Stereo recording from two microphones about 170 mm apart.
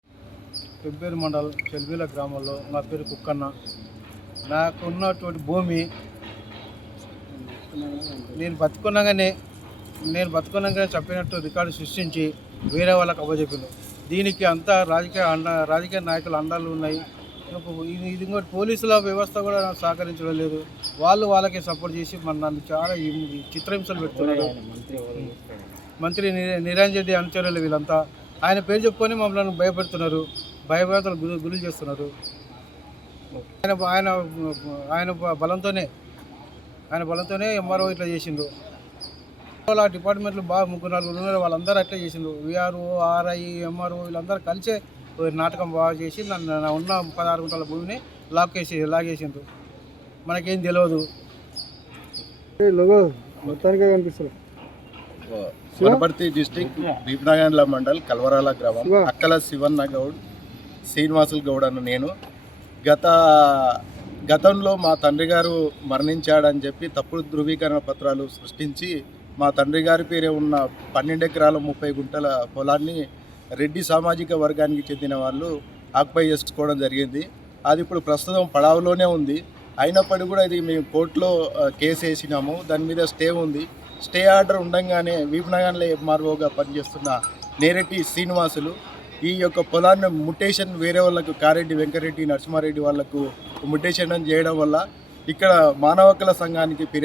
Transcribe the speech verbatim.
పెబ్బేరు మండలం చెల్బీల గ్రామంలో నా పేరు కుక్కన్న. నాకున్నటువంటి భూమి నేను బతుకున్నాగానే నేను బతుకున్నాగానే చెప్పినట్టు రికార్డు సృష్టించి వేరే వాళ్ళకి అప్పచెప్పాను. దీనికి అంతా రాజకీయ అండ రాజకీయ నాయకుల అండాలు ఉన్నాయి. ఇది ఇంకోటి పోలీసుల వ్యవస్థ కూడా నాకు సహకరించడం లేదు. వాళ్ళు వాళ్ళకి సపోర్ట్ చేసి మన నన్ను చాలా చిత్రహింసలు పెడుతున్నారు. మంత్రి నిరంజన్ రెడ్డి అనుచరులు వీళ్ళంతా ఆయన పేరు చెప్పుకొని మమ్మల్ని భయపెడుతున్నారు, భయభ్రాంతులు గురి గురి చేస్తున్నారు. ఆయన ఆయన ఆయన బలంతోనే ఆయన బలంతోనే ఎంఆర్ఓ ఇట్లా చేసిండు. వాళ్ళ డిపార్ట్మెంట్లు బాగా ముగ్గురు నాలుగు ఉన్నారు, వాళ్ళందరూ అట్లా చేసిండు. విఆర్ఓ, ఆర్ఐ, ఎంఆర్ఓ వీళ్ళందరూ కలిసే నాటకం బాగా చేసి నన్ను ఉన్న పదహారు గుంటల భూమిని లాక్ చేసి లాగేసిండ్రు. మనకేం తెలియదు. మొత్తానికే కనిపిస్తుంది. వనపర్తి డిస్టిక్ భీమనగర్ల మండల్ కల్వరాల గ్రామం అక్కల శివన్న గౌడ్ శ్రీనివాసులు గౌడ్ అన్న నేను గత గతంలో మా తండ్రి గారు మరణించాడని చెప్పి తప్పుడు ధృవీకరణ పత్రాలు సృష్టించి మా తండ్రి గారి పేరే ఉన్న పన్నెండు ఎకరాల ముప్పై గుంటల పొలాన్ని రెడ్డి సామాజిక వర్గానికి చెందిన వాళ్ళు ఆక్యుపై చేసుకోవడం జరిగింది. అది ఇప్పుడు ప్రస్తుతం పడావులోనే ఉంది. అయినప్పటికీ కూడా ఇది మేము కోర్టులో కేసు వేసినాము. దాని మీద స్టే ఉంది. స్టే ఆర్డర్ ఉండగానే భీమనగర్లో ఎంఆర్ఓగా పనిచేస్తున్న నేరెడ్డి శ్రీనివాసులు ఈ యొక్క పొలాన్ని ముటేషన్ వేరే వాళ్ళకు కారెడ్డి వెంకరెడ్డి నరసింహారెడ్డి వాళ్లకు ముటేషన్ చేయడం వల్ల ఇక్కడ మానవ హక్కుల సంఘానికి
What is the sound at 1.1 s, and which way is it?
Speech, centre (ahead or behind).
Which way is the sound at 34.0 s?
5° right (ahead or behind).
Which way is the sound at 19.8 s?
5° left (ahead or behind).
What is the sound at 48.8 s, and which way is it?
Speech, 5° right (ahead or behind).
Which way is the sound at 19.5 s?
10° right (ahead or behind).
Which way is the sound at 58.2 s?
10° left (ahead or behind).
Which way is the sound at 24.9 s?
50° right (ahead or behind).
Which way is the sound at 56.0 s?
5° left (ahead or behind).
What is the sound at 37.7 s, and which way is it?
Speech, 10° right (ahead or behind).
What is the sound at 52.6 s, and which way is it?
Speech, 40° right (ahead or behind).